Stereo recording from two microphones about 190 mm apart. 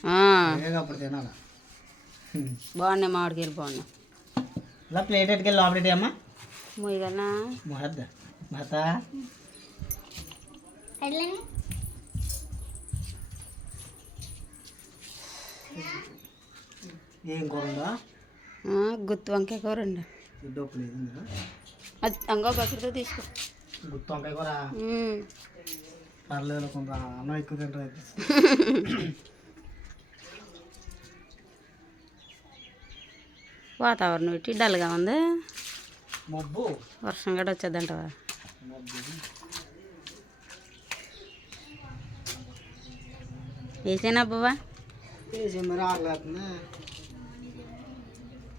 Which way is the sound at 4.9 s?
15° left (ahead or behind).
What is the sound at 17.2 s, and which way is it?
A man's voice, 15° left (ahead or behind).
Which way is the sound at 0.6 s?
10° left (ahead or behind).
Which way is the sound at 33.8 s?
10° right (ahead or behind).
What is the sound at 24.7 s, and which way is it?
Speech, 10° right (ahead or behind).